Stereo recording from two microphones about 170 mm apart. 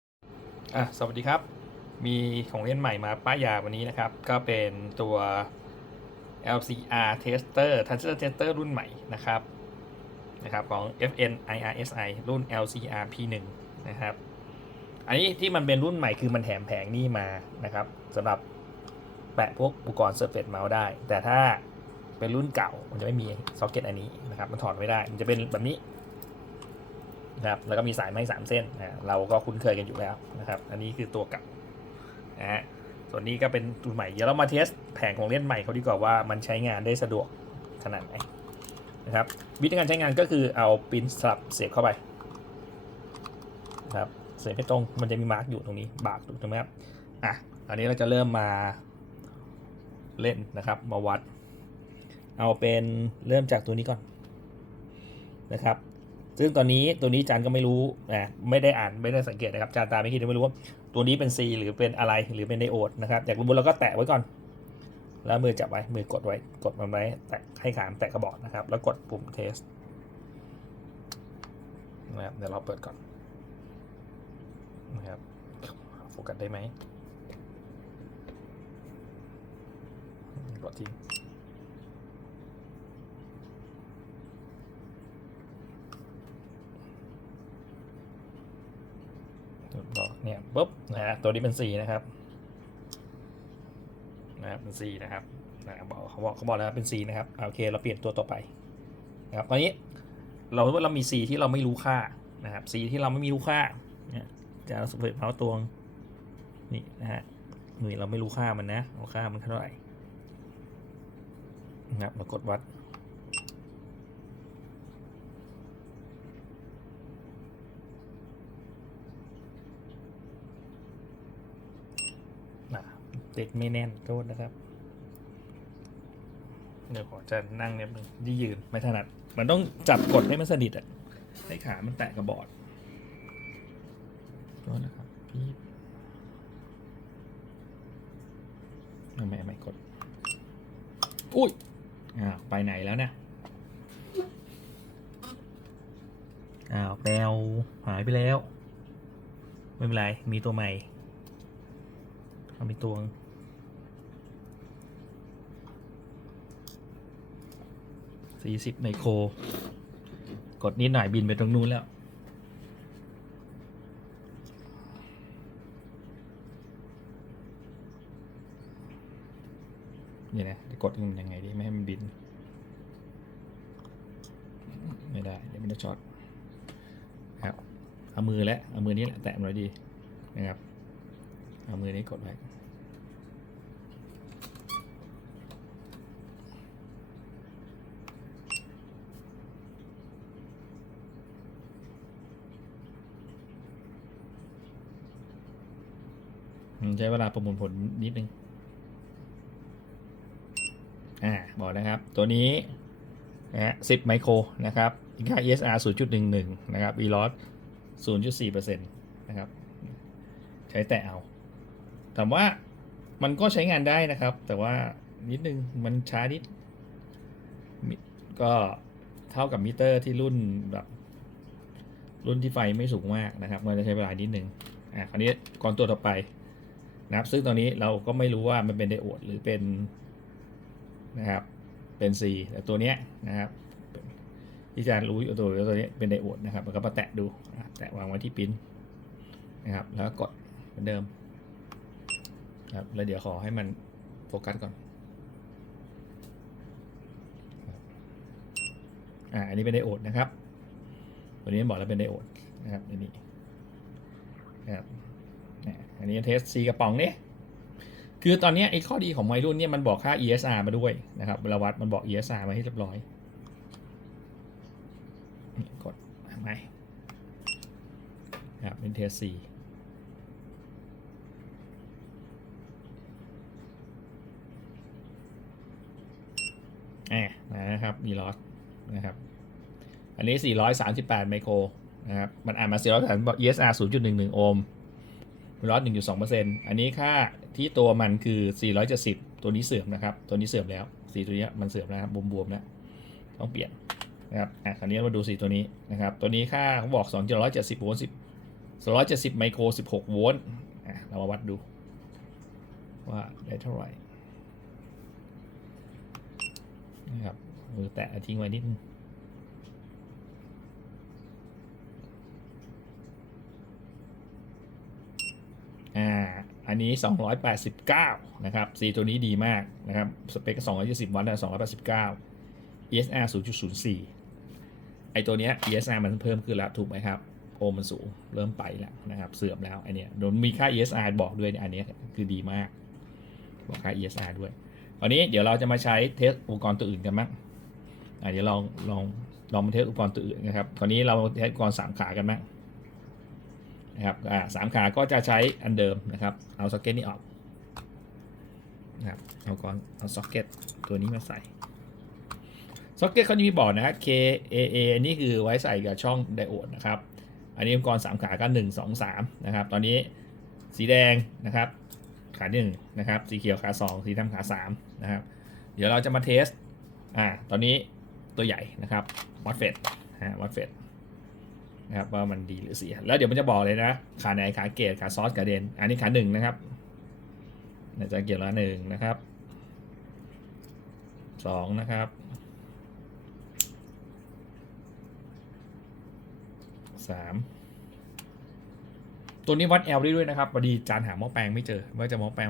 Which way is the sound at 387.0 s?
40° left (ahead or behind).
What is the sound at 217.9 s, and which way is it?
Speech, 40° left (ahead or behind).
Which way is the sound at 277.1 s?
40° left (ahead or behind).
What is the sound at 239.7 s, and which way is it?
Speech, 40° left (ahead or behind).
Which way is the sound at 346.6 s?
40° left (ahead or behind).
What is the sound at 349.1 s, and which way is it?
Speech, 50° left (ahead or behind).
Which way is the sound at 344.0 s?
35° left (ahead or behind).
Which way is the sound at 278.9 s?
40° left (ahead or behind).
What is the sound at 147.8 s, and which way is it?
Speech, 40° right (ahead or behind).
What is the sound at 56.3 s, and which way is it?
Speech, 15° right (ahead or behind).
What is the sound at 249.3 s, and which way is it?
Speech, 45° left (ahead or behind).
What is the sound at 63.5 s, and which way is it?
Speech, 20° right (ahead or behind).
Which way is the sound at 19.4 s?
30° right (ahead or behind).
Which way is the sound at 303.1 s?
35° left (ahead or behind).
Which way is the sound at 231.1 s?
40° left (ahead or behind).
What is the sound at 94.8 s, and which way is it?
Speech, 5° left (ahead or behind).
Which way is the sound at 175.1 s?
35° left (ahead or behind).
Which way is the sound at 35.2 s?
15° right (ahead or behind).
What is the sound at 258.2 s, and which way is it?
Speech, 40° left (ahead or behind).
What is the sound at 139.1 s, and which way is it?
Speech, 35° left (ahead or behind).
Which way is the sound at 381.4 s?
40° left (ahead or behind).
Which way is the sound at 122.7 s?
10° right (ahead or behind).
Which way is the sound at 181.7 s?
40° left (ahead or behind).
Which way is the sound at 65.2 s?
15° right (ahead or behind).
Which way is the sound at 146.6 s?
20° right (ahead or behind).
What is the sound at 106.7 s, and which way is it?
Speech, 15° right (ahead or behind).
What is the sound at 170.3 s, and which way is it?
Speech, 35° left (ahead or behind).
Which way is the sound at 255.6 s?
40° left (ahead or behind).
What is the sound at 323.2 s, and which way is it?
Speech, 35° left (ahead or behind).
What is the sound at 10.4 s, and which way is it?
A man's voice, 5° left (ahead or behind).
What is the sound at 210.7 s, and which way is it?
Speech, 40° left (ahead or behind).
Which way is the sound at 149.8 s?
10° right (ahead or behind).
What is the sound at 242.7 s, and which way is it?
A woman's voice, 40° left (ahead or behind).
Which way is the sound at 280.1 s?
40° left (ahead or behind).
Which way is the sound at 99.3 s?
10° right (ahead or behind).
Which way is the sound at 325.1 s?
45° left (ahead or behind).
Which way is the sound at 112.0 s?
15° right (ahead or behind).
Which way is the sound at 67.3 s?
40° right (ahead or behind).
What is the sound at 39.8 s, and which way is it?
Speech, 25° right (ahead or behind).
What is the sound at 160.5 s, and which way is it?
Speech, 5° right (ahead or behind).